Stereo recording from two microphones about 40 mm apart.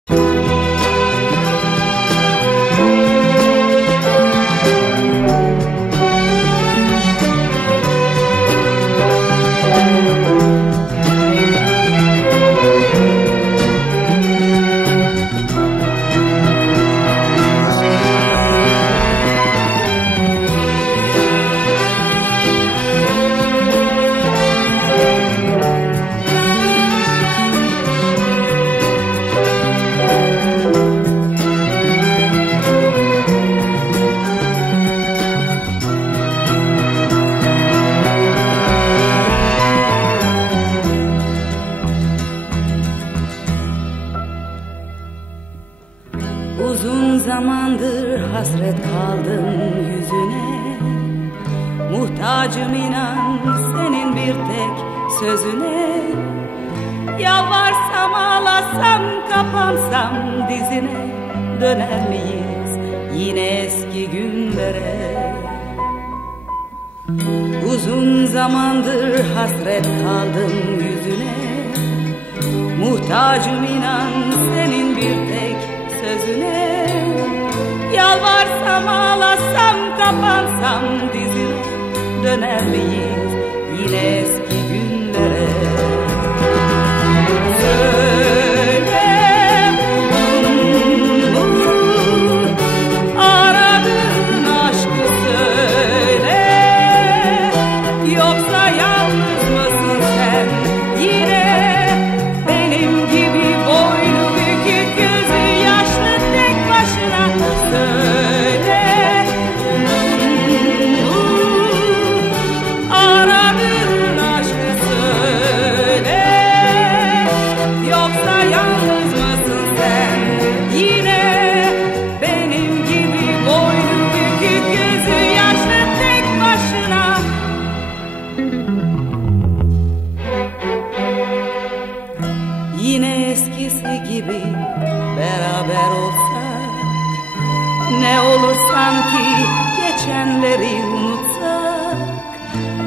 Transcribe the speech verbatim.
Uzun zamandır hasret kaldım yüzüne, muhtacım inan senin bir tek sözüne. Yalvarsam ağlasam kapansam dizine, döner miyiz yine eski günlere? Uzun zamandır hasret kaldım yüzüne, muhtacım inan senin bir tek sözüne. Yalvarsam ağlasam kapansam dizine, döner miyiz yine eski günlere? Söyle buldun mu aradığın aşkı, söyle, yoksa yalnız mısın sen yine? Benim gibi boynu bükük gözü yaşlı tek başına. Söyle buldun mu aradığın aşkı, söyle, yoksa yalnız mısın sen yine? Benim gibi boynu bükük gözü yaşlı tek başına. Yine eskisi gibi beraber olsak, ne olur sanki geçenleri unutsak.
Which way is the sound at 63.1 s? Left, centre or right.
Left.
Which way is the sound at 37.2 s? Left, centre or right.
Left.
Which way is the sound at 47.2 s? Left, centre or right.
Left.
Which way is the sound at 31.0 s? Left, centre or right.
Left.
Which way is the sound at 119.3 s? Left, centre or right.
Left.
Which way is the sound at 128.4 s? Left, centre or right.
Left.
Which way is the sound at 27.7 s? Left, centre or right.
Left.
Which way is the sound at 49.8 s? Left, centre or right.
Left.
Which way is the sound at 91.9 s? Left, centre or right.
Left.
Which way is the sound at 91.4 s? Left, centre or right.
Left.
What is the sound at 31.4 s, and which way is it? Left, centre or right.
Music, left.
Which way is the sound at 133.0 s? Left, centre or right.
Left.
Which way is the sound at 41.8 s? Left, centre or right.
Left.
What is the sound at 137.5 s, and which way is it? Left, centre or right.
Music, left.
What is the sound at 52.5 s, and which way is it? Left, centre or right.
Music, left.